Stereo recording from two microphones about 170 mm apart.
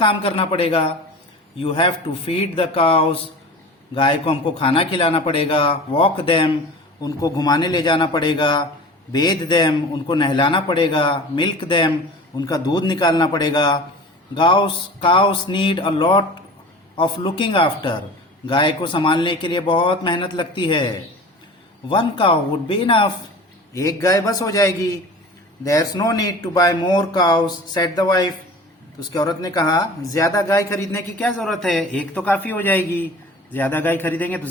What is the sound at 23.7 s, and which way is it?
A man's voice, 20° left (ahead or behind).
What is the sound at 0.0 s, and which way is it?
A man's voice, 30° left (ahead or behind).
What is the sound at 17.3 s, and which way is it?
Speech, 30° left (ahead or behind).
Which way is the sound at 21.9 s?
30° left (ahead or behind).